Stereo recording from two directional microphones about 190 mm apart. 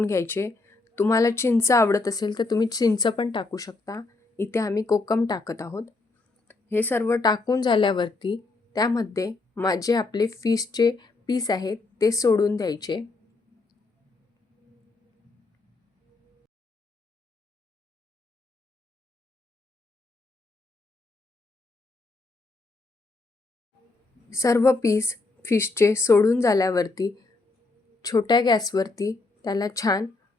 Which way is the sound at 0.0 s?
15° left (ahead or behind).